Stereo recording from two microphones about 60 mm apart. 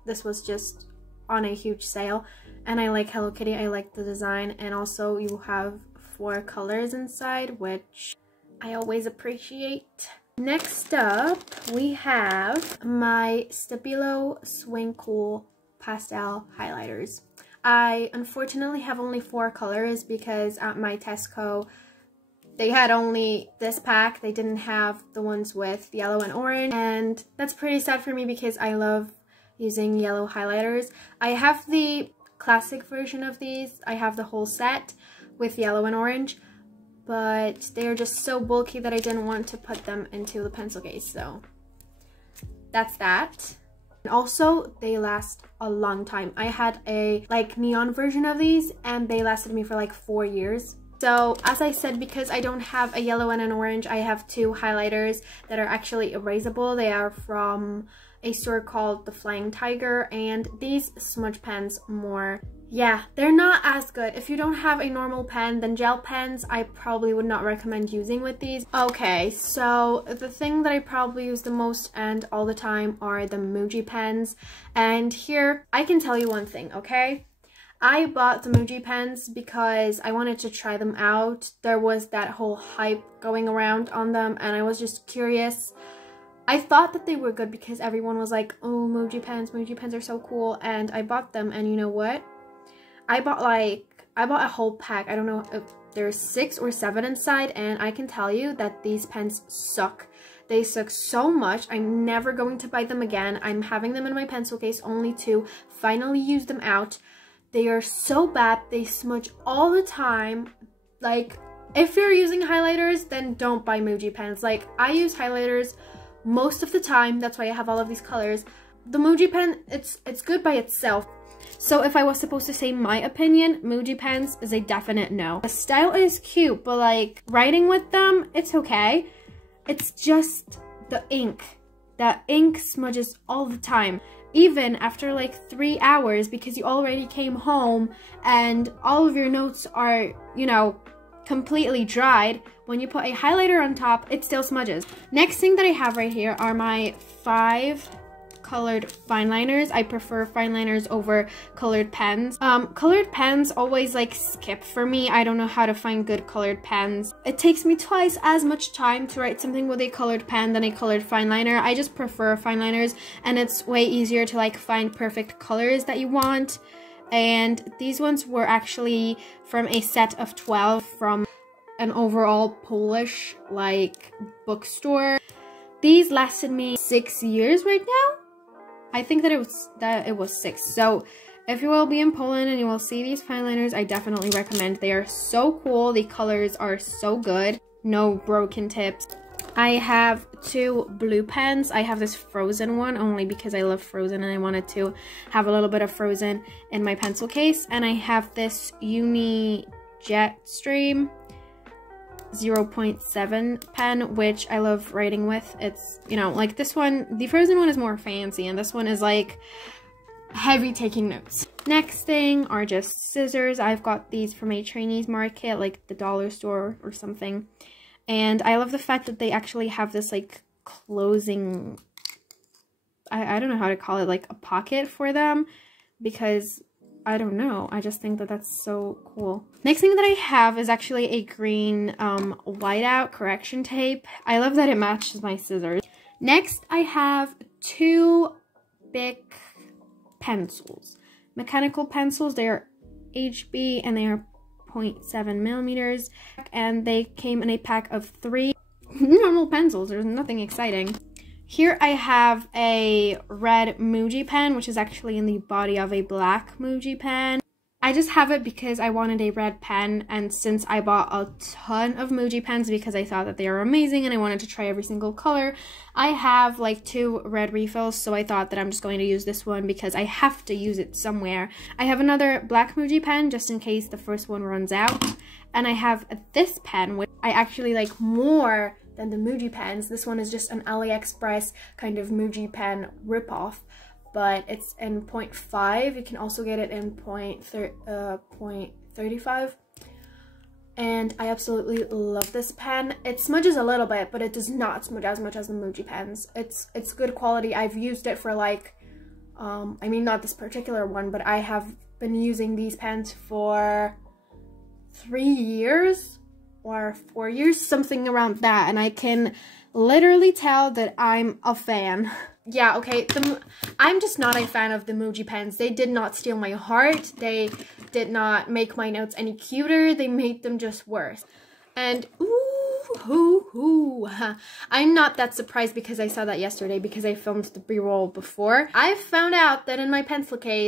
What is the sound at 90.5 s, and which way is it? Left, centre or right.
Speech, centre.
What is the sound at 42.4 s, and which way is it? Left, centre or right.
Speech, right.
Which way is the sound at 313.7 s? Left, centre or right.
Centre.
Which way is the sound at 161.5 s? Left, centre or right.
Centre.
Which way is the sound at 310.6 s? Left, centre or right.
Left.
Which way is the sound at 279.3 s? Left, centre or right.
Left.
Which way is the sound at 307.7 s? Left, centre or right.
Left.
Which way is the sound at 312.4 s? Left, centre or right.
Centre.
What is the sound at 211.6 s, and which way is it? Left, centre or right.
A woman's voice, centre.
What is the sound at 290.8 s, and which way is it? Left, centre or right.
Speech, left.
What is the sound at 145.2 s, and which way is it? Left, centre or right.
A woman's voice, centre.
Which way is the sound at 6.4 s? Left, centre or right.
Left.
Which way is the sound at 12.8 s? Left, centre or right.
Left.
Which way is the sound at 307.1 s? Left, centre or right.
Centre.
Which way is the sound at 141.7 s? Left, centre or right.
Centre.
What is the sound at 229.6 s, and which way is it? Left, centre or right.
A woman's voice, centre.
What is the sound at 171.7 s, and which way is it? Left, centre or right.
Speech, right.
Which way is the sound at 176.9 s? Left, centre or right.
Left.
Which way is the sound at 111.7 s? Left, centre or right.
Right.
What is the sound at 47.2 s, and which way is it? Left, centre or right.
A woman's voice, left.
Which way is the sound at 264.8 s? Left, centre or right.
Right.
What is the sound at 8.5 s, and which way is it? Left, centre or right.
Speech, centre.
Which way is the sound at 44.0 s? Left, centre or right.
Left.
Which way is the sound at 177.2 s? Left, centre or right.
Left.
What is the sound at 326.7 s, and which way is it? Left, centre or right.
A woman's voice, left.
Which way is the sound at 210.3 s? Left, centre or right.
Right.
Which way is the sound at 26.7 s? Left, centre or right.
Right.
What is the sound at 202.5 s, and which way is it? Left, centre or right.
A woman's voice, centre.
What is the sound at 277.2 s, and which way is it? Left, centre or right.
Speech, left.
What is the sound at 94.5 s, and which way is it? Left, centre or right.
Speech, right.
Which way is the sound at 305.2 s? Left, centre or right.
Left.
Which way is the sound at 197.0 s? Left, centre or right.
Centre.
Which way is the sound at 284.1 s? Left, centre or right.
Left.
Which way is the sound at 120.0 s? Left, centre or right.
Centre.